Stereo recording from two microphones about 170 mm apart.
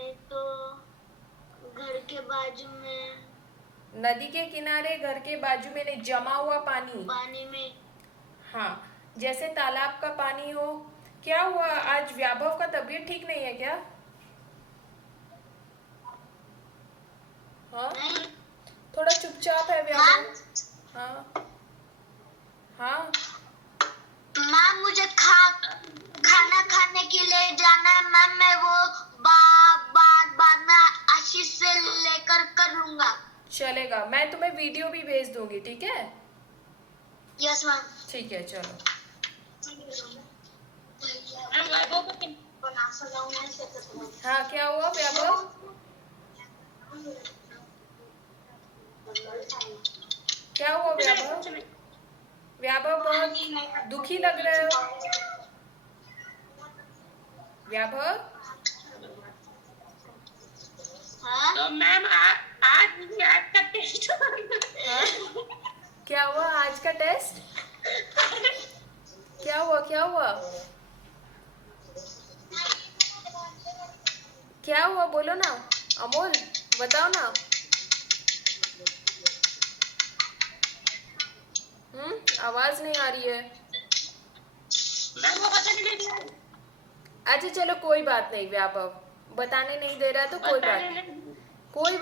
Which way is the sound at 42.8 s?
40° left (ahead or behind).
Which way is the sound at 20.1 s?
40° left (ahead or behind).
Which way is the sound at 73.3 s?
40° left (ahead or behind).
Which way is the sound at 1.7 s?
35° left (ahead or behind).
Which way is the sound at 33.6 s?
15° right (ahead or behind).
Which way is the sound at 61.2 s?
35° left (ahead or behind).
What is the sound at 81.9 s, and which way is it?
A woman's voice, 20° right (ahead or behind).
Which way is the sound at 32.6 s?
35° left (ahead or behind).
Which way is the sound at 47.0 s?
40° left (ahead or behind).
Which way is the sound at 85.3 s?
40° left (ahead or behind).